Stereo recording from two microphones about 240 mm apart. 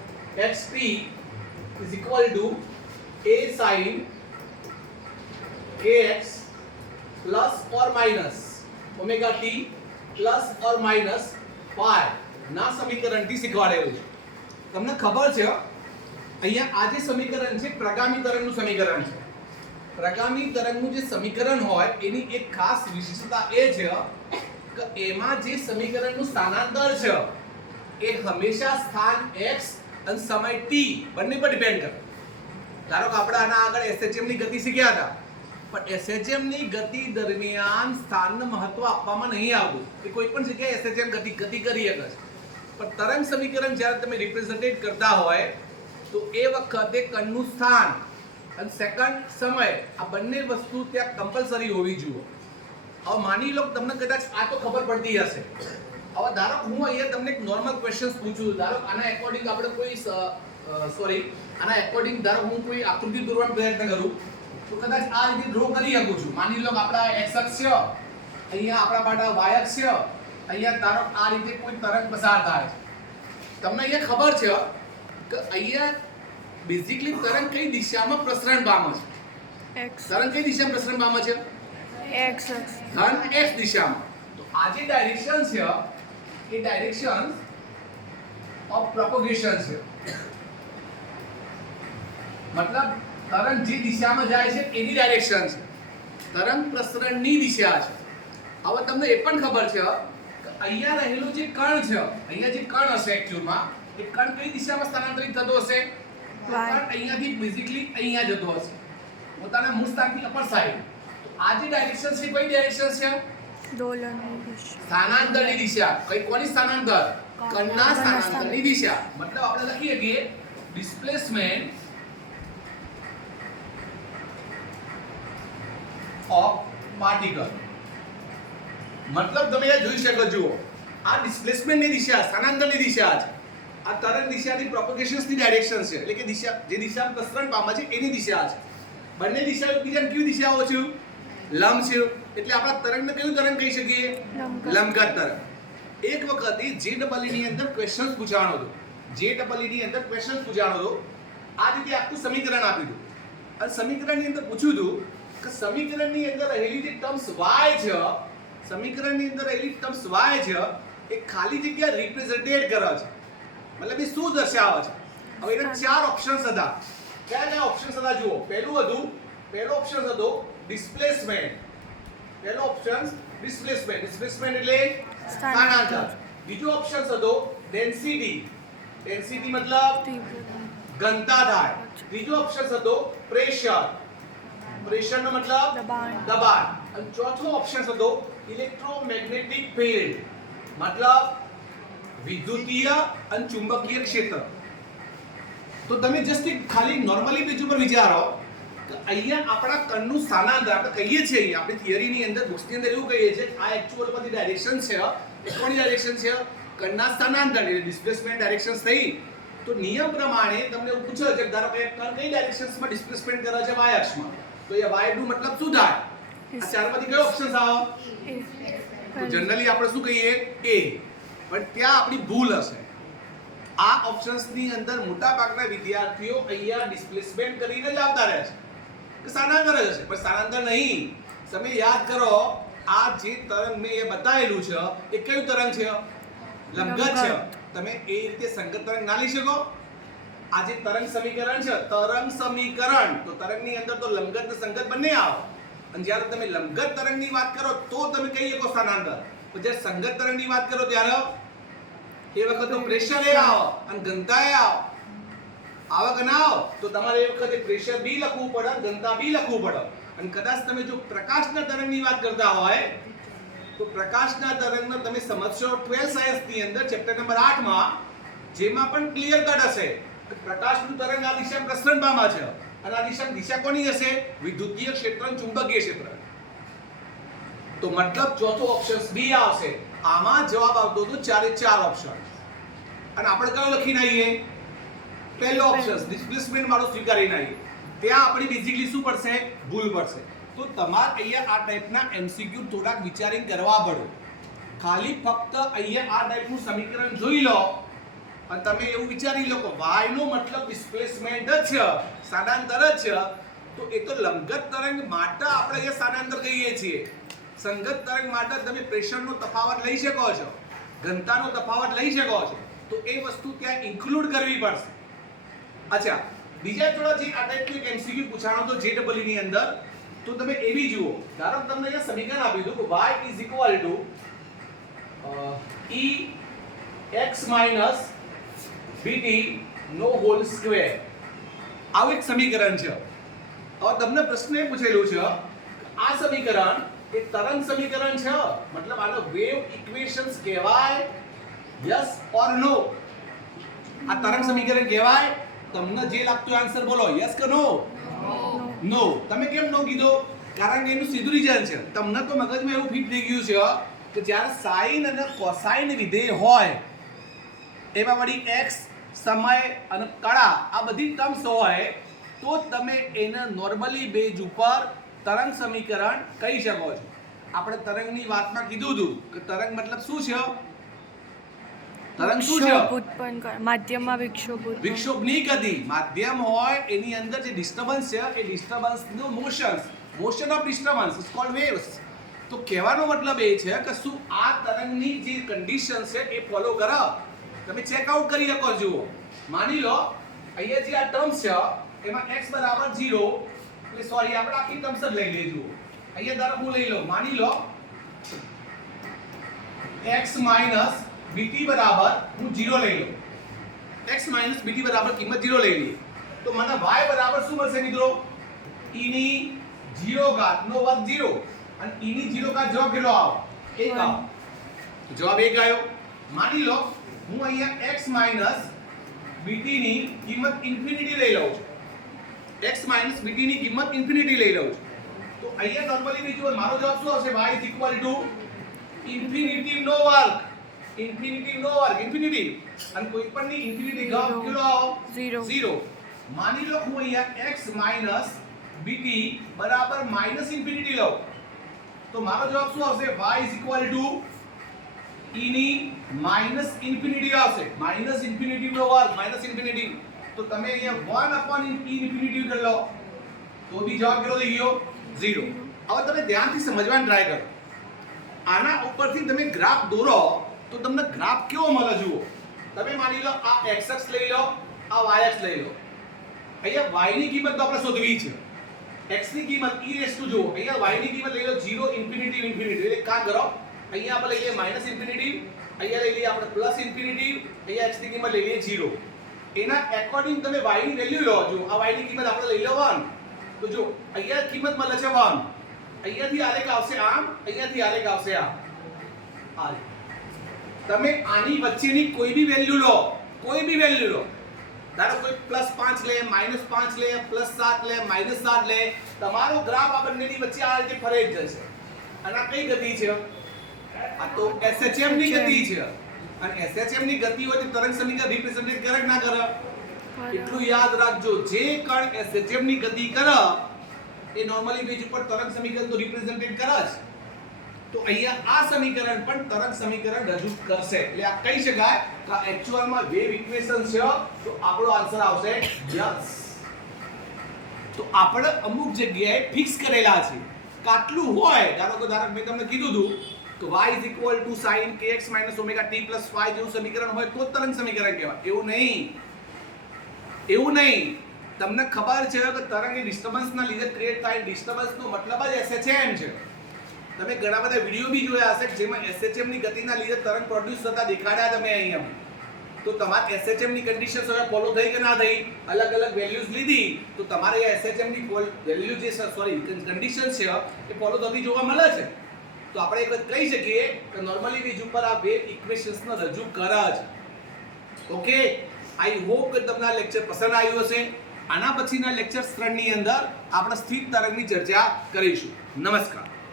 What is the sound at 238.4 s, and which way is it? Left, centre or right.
A man's voice, centre.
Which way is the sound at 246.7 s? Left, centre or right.
Centre.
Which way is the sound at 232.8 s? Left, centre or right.
Centre.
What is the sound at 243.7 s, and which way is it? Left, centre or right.
A man's voice, centre.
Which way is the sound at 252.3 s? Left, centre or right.
Centre.